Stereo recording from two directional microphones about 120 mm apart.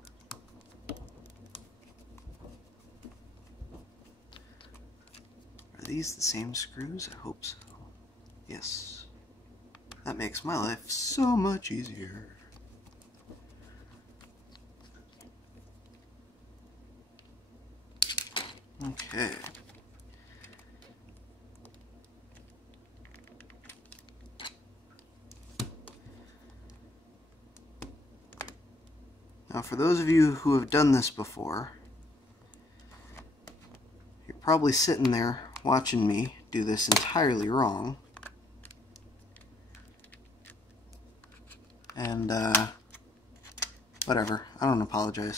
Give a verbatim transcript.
Are these the same screws? I hope so. Yes. That makes my life so much easier. Okay. Now, for those of you who have done this before, you're probably sitting there watching me do this entirely wrong. And, uh, whatever. I don't apologize.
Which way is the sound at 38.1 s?
10° left (ahead or behind).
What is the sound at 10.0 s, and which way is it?
Speech, 20° left (ahead or behind).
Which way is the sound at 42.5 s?
20° left (ahead or behind).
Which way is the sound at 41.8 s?
30° left (ahead or behind).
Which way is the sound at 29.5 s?
25° left (ahead or behind).